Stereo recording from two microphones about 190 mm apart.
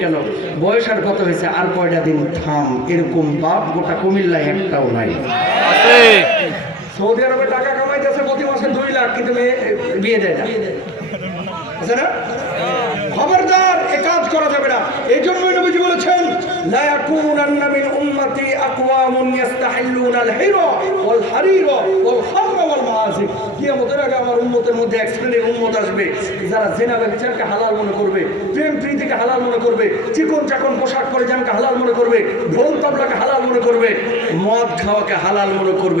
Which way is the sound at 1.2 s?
85° left.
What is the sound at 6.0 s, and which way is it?
Speech, centre (ahead or behind).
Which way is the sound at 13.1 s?
70° left (ahead or behind).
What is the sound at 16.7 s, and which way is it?
A man's voice, 70° left (ahead or behind).